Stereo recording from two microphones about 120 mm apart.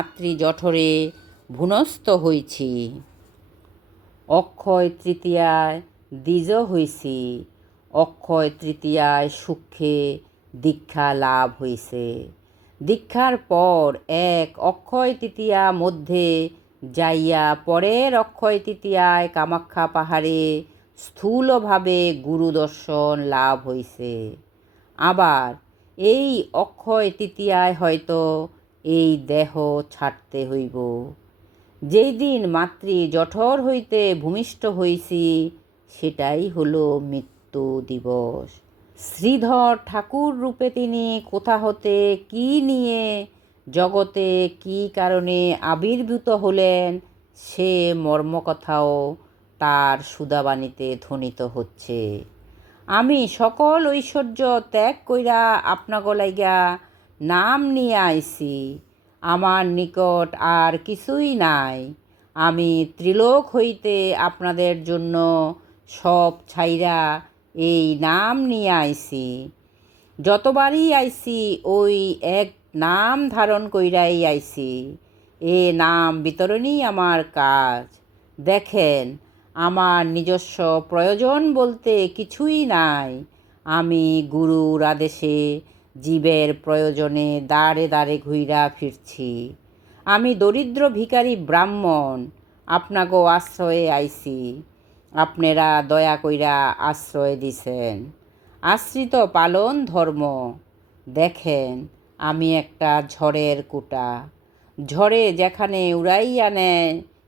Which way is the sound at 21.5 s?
25° right (ahead or behind).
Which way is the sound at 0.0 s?
35° right (ahead or behind).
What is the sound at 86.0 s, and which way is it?
A woman's voice, 25° right (ahead or behind).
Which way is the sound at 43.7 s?
20° right (ahead or behind).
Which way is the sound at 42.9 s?
25° right (ahead or behind).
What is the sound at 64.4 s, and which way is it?
Speech, 25° right (ahead or behind).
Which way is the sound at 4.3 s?
25° right (ahead or behind).